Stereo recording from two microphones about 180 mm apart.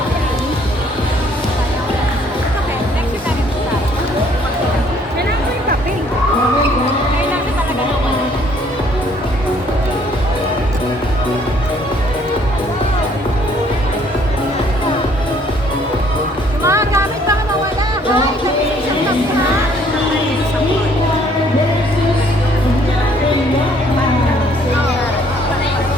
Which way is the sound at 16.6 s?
15° right (ahead or behind).